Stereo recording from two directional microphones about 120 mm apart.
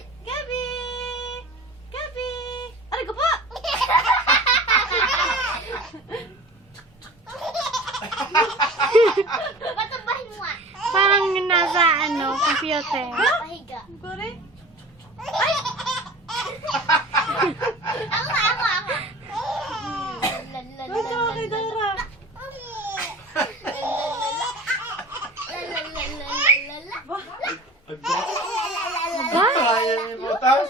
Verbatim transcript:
Gabi! Gabi! Aray ko po! Patabahin mo ah. Parang nasa ano, computer. Pahiga. Kore? Ay! Ako nga, ako, ako. Ito, kay Dora. Ba? Ba?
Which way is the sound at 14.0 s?
15° left (ahead or behind).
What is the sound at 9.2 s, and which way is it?
Snicker, 30° left (ahead or behind).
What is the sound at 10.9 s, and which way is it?
Babbling, 50° right (ahead or behind).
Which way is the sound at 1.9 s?
35° left (ahead or behind).